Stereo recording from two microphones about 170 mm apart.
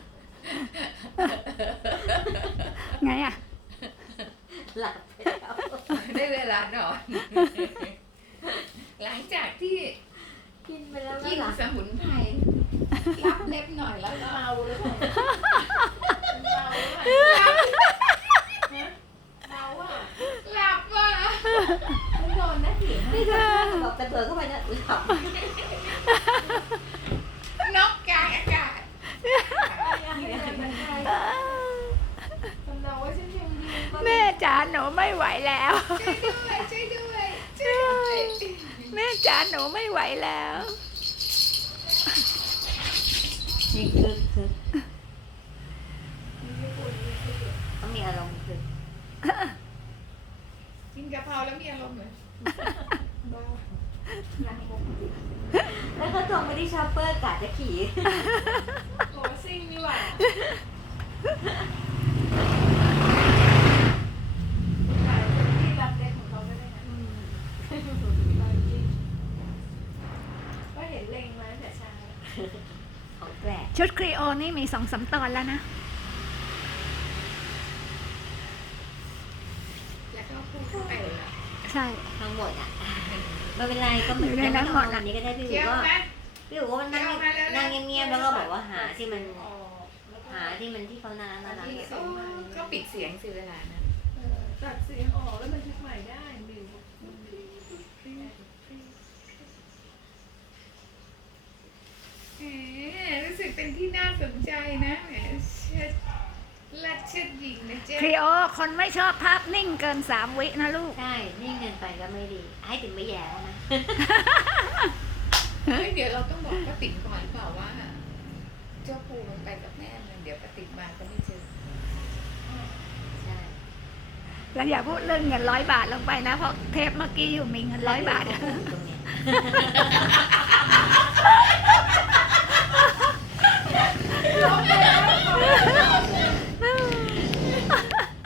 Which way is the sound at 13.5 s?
35° right (ahead or behind).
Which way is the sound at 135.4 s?
10° right (ahead or behind).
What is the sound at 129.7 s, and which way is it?
Snicker, 85° right.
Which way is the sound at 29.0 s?
5° right (ahead or behind).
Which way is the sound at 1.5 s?
70° right (ahead or behind).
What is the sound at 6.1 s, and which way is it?
Chuckle, 70° right (ahead or behind).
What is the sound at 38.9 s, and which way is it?
Speech, centre (ahead or behind).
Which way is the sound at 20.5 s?
80° right.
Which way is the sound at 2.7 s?
5° right (ahead or behind).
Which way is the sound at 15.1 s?
Centre (ahead or behind).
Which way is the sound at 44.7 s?
Centre (ahead or behind).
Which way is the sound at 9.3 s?
60° right (ahead or behind).